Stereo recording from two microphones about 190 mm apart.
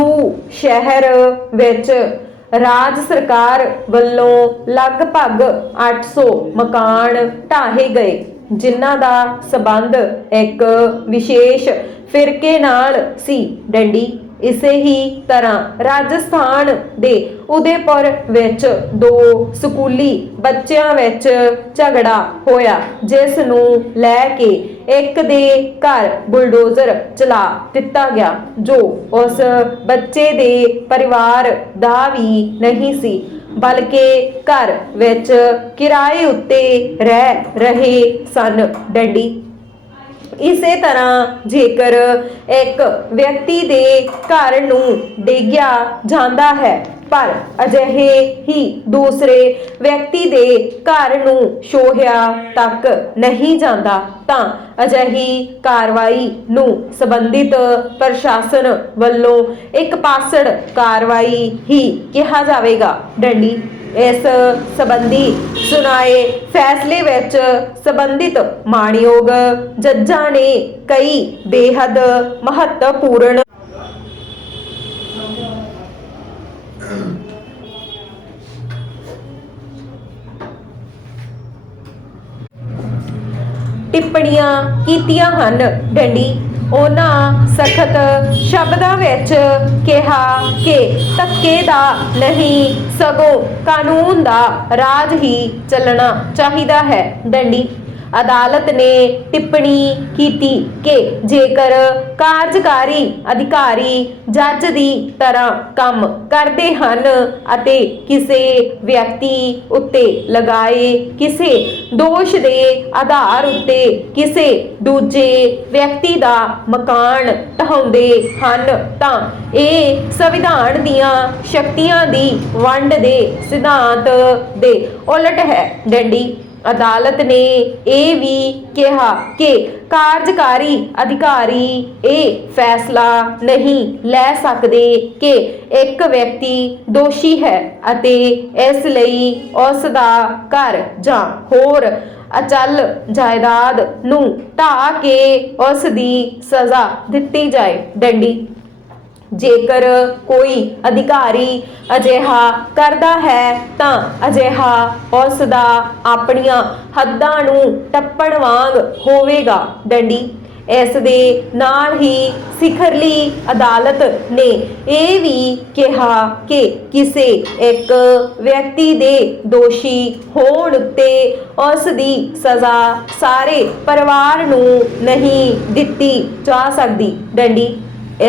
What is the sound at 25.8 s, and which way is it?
A woman's voice, 5° left (ahead or behind).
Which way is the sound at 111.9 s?
10° left (ahead or behind).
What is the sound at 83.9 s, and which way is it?
A woman's voice, 10° left (ahead or behind).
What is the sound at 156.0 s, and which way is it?
A woman's voice, 5° left (ahead or behind).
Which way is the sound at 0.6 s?
10° left (ahead or behind).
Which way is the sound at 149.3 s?
5° left (ahead or behind).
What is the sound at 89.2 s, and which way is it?
A woman's voice, 10° left (ahead or behind).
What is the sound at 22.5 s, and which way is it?
Speech, 5° left (ahead or behind).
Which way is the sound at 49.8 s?
5° left (ahead or behind).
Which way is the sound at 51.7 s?
5° left (ahead or behind).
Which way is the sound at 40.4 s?
5° left (ahead or behind).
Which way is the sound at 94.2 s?
10° left (ahead or behind).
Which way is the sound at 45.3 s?
5° left (ahead or behind).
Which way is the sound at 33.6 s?
5° right (ahead or behind).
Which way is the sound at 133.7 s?
10° left (ahead or behind).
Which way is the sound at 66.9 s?
10° left (ahead or behind).